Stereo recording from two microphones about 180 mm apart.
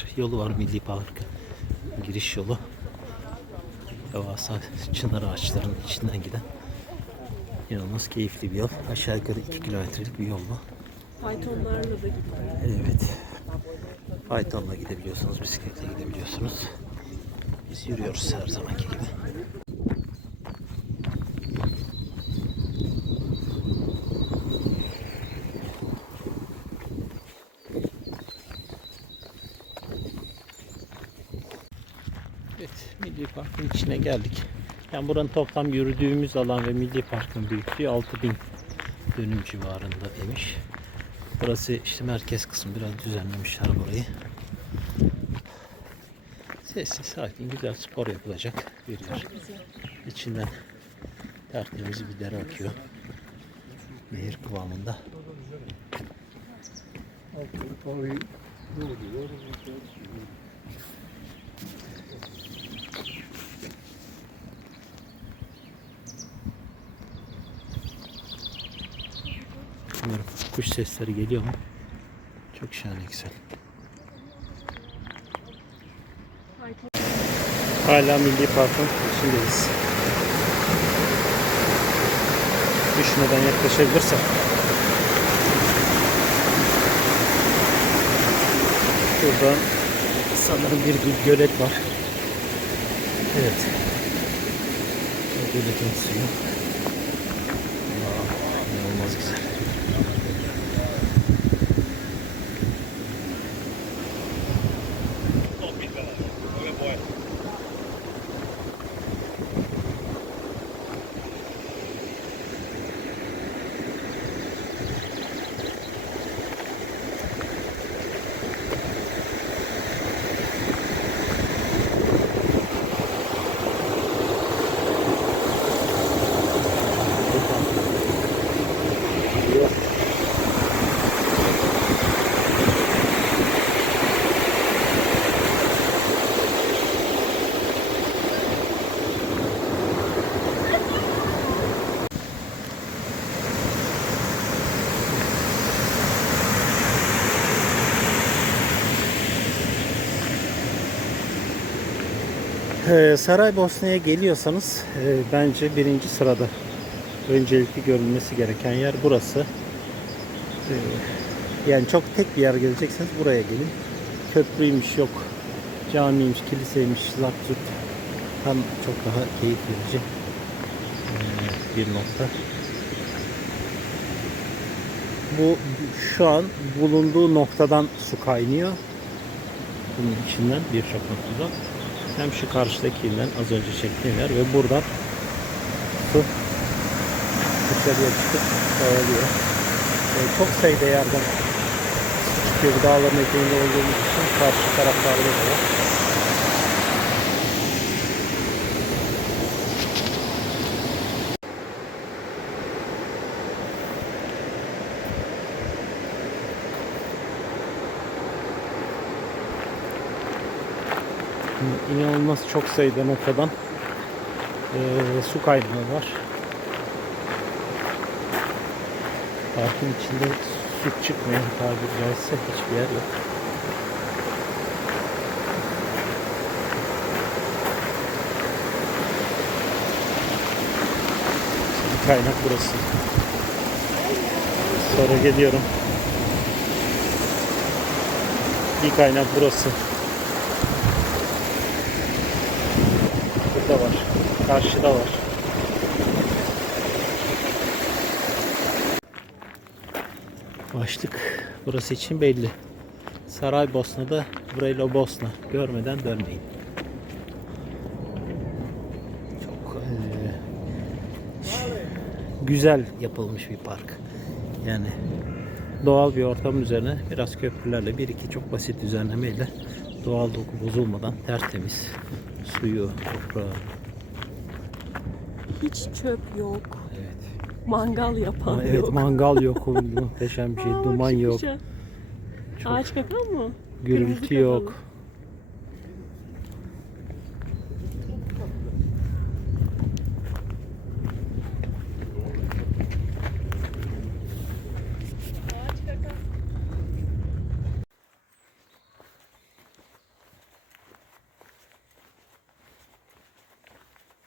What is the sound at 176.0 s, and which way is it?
Speech, 15° right (ahead or behind).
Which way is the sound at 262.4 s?
10° right (ahead or behind).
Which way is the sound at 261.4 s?
15° right (ahead or behind).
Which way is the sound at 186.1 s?
15° right (ahead or behind).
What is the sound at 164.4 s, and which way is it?
Speech, 25° right (ahead or behind).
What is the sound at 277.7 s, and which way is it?
Speech, 20° left (ahead or behind).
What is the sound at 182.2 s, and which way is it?
Speech, centre (ahead or behind).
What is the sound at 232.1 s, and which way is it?
Speech, centre (ahead or behind).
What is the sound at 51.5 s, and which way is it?
Speech, 5° left (ahead or behind).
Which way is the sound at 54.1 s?
5° left (ahead or behind).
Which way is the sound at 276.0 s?
25° left (ahead or behind).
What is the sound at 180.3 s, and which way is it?
Speech, 10° right (ahead or behind).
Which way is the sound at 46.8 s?
5° right (ahead or behind).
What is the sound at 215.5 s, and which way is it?
Speech, 10° right (ahead or behind).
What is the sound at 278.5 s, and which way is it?
Speech, 10° right (ahead or behind).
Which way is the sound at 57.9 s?
55° right (ahead or behind).